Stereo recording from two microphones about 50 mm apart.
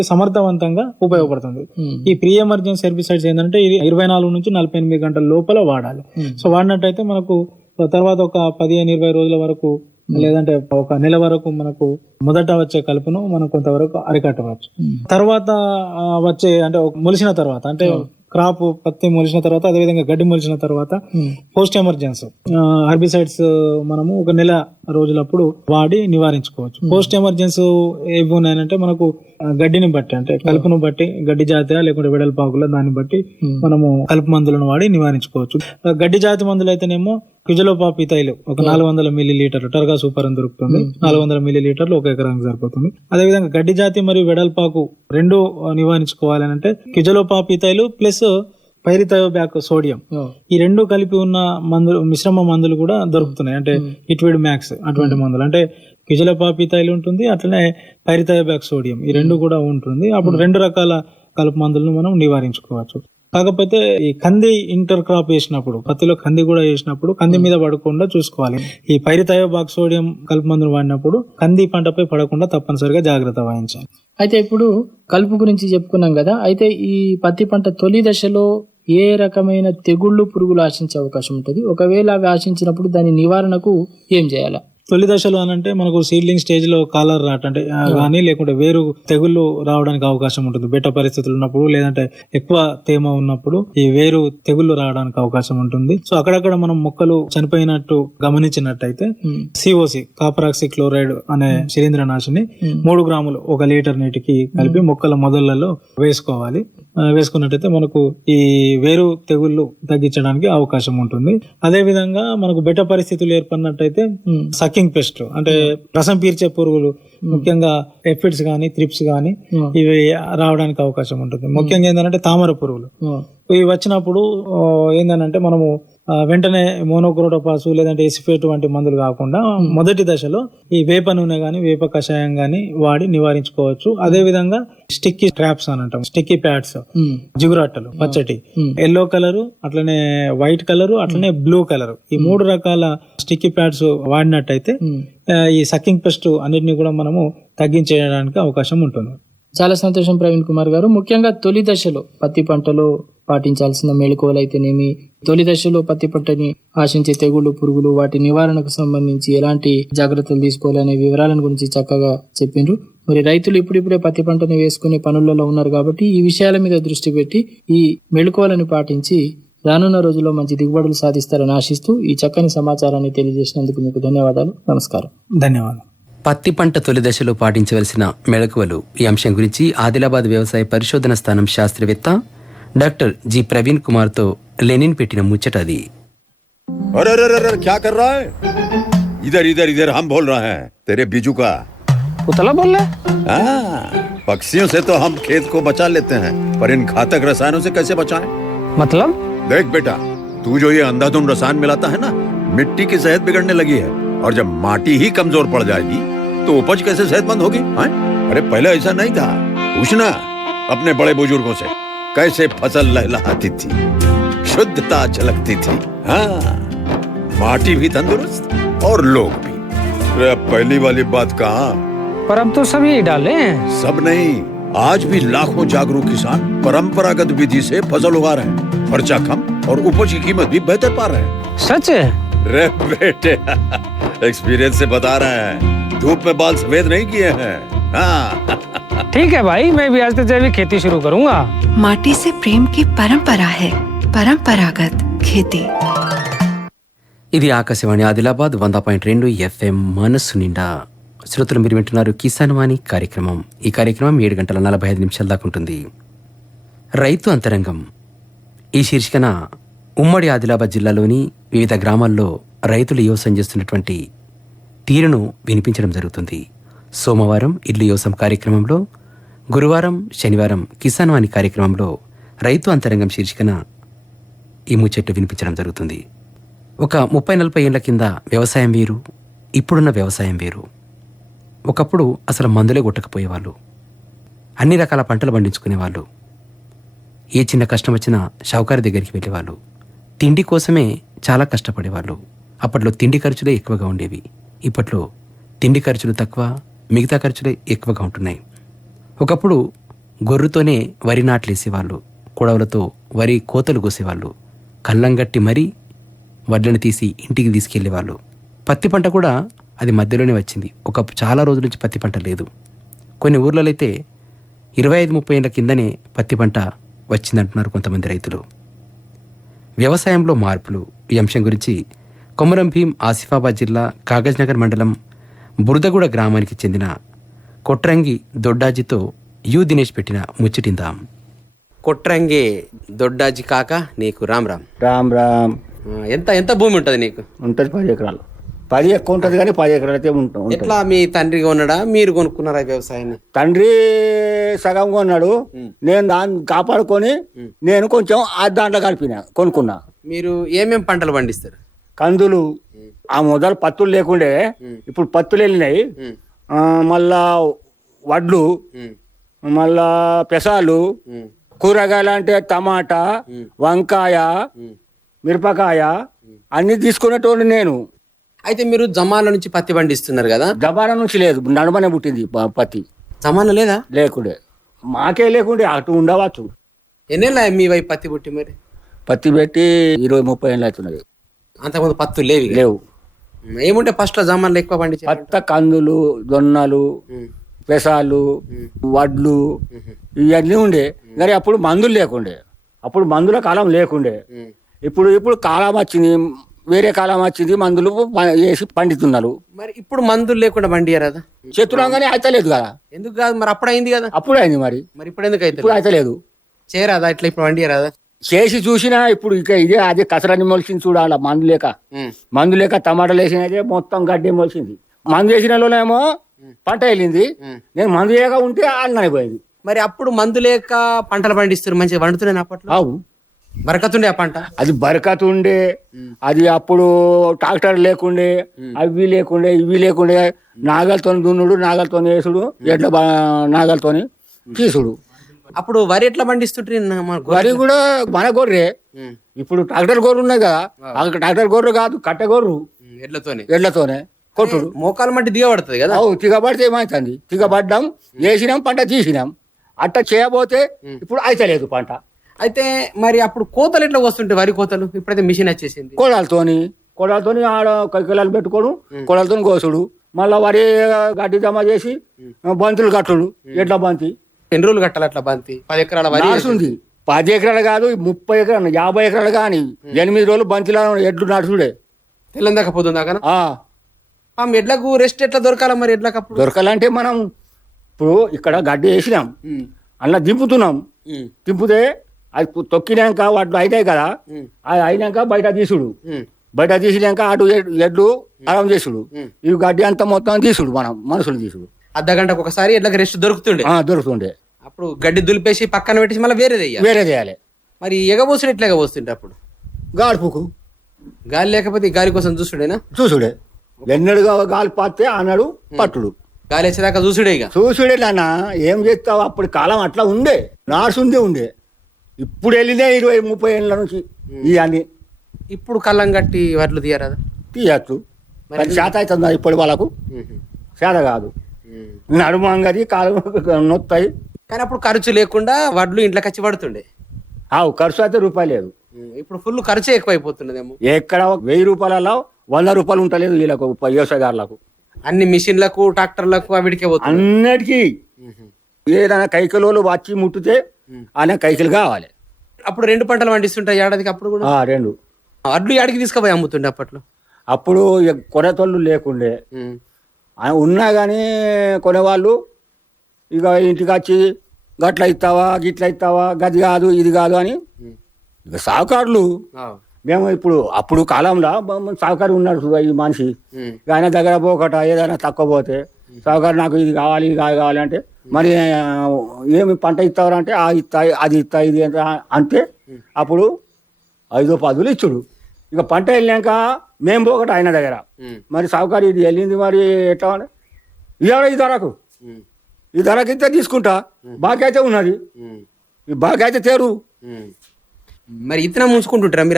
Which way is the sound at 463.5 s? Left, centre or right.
Centre.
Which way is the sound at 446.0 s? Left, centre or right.
Centre.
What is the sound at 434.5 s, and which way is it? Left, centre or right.
A man's voice, centre.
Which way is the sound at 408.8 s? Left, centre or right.
Centre.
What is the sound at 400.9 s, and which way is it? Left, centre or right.
Speech, centre.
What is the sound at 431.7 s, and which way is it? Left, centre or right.
A man's voice, centre.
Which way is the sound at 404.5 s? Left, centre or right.
Centre.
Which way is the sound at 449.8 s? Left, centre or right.
Right.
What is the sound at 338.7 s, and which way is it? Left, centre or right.
Speech, centre.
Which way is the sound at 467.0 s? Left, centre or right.
Centre.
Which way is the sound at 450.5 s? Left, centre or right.
Centre.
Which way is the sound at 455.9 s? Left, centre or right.
Centre.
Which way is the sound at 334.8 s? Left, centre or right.
Left.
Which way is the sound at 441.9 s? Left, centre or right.
Centre.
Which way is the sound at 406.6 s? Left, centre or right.
Centre.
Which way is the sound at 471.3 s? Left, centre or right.
Centre.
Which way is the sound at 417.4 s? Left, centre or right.
Centre.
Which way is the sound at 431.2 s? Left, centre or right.
Left.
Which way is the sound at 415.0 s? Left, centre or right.
Left.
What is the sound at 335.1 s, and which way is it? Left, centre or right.
Speech, centre.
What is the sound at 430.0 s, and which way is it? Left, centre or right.
Speech, centre.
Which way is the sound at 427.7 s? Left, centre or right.
Centre.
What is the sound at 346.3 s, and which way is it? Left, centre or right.
Speech, centre.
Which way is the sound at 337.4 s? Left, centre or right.
Centre.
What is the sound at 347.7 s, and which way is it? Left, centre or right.
Speech, centre.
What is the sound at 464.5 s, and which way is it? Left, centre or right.
Speech, left.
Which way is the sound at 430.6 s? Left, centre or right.
Centre.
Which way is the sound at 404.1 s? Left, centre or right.
Left.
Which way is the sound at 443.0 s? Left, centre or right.
Centre.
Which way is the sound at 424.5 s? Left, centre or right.
Centre.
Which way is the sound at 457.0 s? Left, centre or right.
Centre.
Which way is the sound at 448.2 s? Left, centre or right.
Centre.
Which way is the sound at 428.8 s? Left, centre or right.
Centre.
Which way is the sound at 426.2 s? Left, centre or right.
Centre.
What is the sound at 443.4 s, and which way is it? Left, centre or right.
Speech, centre.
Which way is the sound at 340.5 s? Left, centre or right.
Centre.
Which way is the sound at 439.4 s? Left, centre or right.
Centre.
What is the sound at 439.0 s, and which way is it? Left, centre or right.
Speech, centre.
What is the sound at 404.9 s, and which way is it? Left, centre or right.
Speech, centre.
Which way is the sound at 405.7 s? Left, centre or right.
Centre.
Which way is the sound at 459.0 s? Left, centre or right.
Centre.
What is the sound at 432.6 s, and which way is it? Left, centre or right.
Speech, centre.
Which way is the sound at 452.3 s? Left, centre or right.
Left.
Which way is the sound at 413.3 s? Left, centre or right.
Right.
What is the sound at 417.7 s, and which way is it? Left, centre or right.
Speech, centre.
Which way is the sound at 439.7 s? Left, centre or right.
Centre.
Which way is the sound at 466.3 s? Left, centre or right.
Centre.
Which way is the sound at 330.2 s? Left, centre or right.
Centre.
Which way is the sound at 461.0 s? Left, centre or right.
Centre.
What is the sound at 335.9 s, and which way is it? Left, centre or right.
Speech, left.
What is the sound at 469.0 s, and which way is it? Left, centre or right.
A man's voice, centre.